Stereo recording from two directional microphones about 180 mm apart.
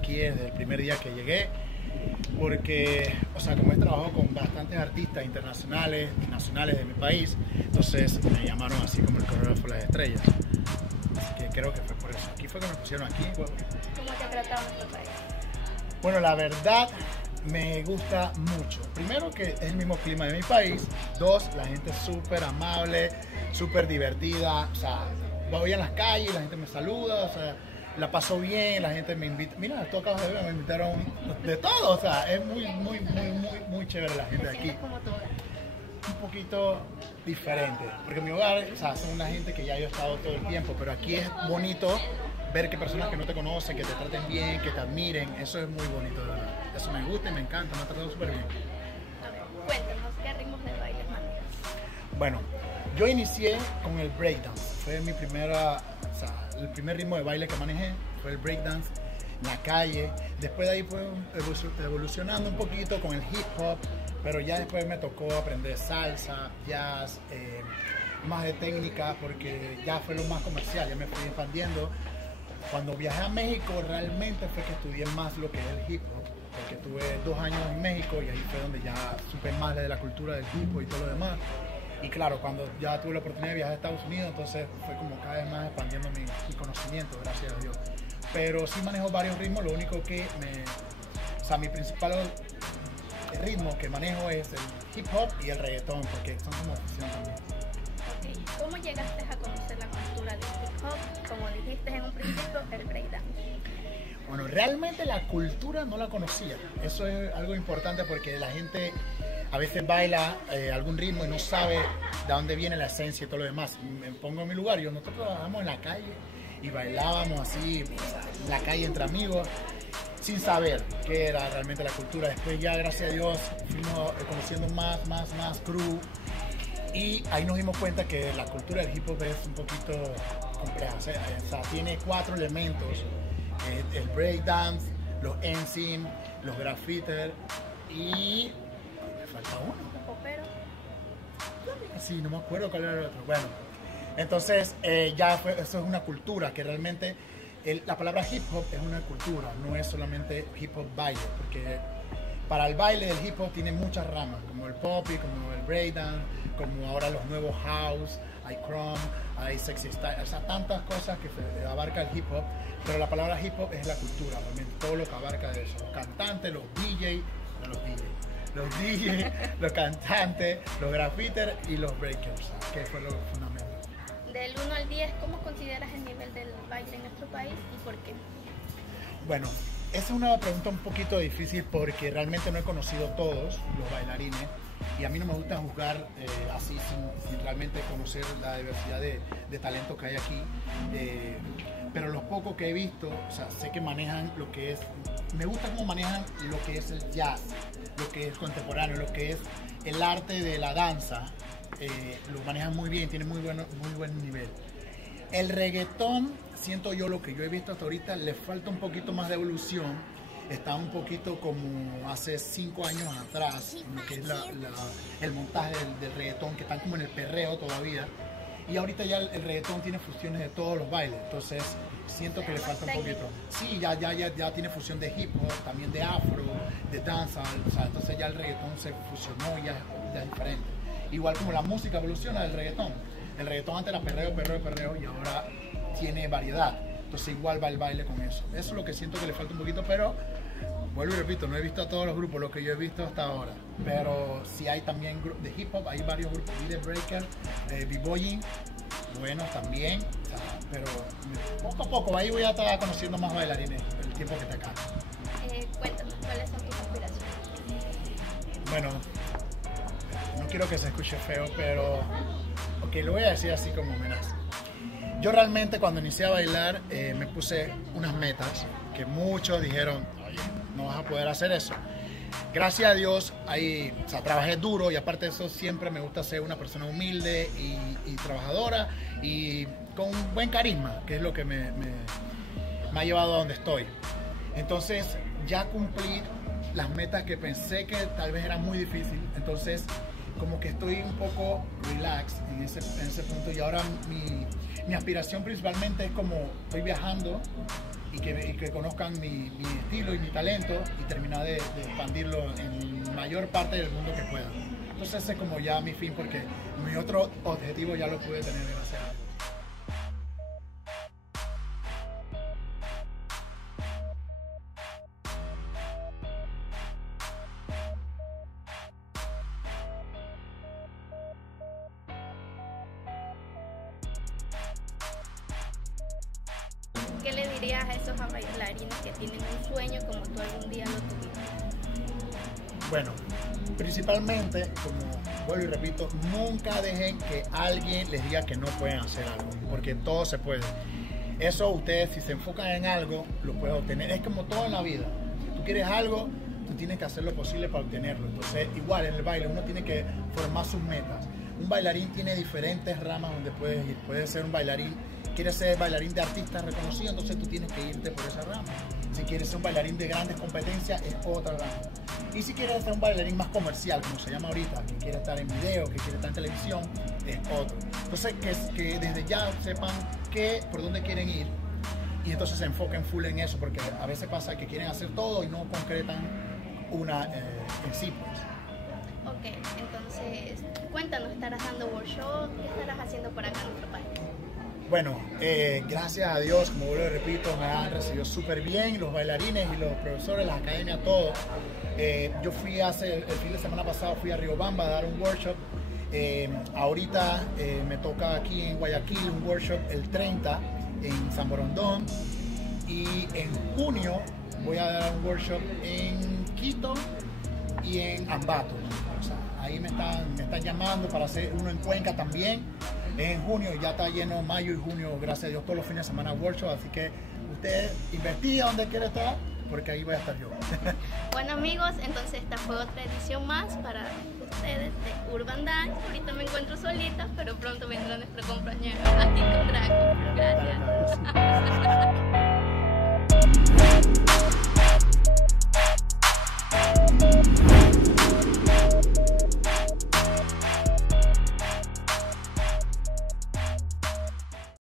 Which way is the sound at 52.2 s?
10° right (ahead or behind).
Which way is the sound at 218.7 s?
10° right (ahead or behind).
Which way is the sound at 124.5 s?
15° right (ahead or behind).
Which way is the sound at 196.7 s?
15° right (ahead or behind).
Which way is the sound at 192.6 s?
10° right (ahead or behind).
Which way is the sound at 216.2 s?
10° right (ahead or behind).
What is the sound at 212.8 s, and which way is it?
Speech, centre (ahead or behind).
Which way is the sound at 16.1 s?
10° right (ahead or behind).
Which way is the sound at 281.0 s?
5° right (ahead or behind).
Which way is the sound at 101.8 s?
10° left (ahead or behind).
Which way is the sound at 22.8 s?
15° right (ahead or behind).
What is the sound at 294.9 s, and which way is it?
Speech, 10° right (ahead or behind).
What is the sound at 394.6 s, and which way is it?
Speech, 10° right (ahead or behind).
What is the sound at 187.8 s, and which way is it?
Music, centre (ahead or behind).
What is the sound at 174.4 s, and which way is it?
Speech, centre (ahead or behind).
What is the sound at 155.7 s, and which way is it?
Speech, 10° right (ahead or behind).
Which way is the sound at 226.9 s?
10° right (ahead or behind).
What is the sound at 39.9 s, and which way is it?
Speech, 5° right (ahead or behind).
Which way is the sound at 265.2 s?
10° right (ahead or behind).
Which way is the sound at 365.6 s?
15° right (ahead or behind).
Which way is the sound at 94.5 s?
Centre (ahead or behind).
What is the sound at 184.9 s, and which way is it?
Speech, 10° right (ahead or behind).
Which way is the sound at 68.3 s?
15° right (ahead or behind).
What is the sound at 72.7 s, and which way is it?
Speech, 10° right (ahead or behind).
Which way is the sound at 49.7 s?
Centre (ahead or behind).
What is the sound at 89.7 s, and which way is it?
Speech, centre (ahead or behind).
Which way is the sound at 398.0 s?
15° right (ahead or behind).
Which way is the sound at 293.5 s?
10° right (ahead or behind).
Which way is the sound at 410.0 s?
15° right (ahead or behind).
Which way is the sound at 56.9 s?
10° right (ahead or behind).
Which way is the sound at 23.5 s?
10° right (ahead or behind).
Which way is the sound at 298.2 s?
10° right (ahead or behind).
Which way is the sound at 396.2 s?
15° right (ahead or behind).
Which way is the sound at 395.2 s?
Centre (ahead or behind).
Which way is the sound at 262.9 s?
10° right (ahead or behind).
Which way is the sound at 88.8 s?
15° right (ahead or behind).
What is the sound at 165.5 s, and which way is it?
Speech, 15° right (ahead or behind).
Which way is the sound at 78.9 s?
Centre (ahead or behind).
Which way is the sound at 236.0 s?
10° right (ahead or behind).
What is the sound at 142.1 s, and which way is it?
Speech, 10° right (ahead or behind).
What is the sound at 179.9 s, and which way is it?
Speech, 15° right (ahead or behind).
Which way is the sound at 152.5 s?
15° right (ahead or behind).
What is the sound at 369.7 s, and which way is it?
Speech, centre (ahead or behind).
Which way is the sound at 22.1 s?
Centre (ahead or behind).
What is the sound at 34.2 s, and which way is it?
Speech, 10° right (ahead or behind).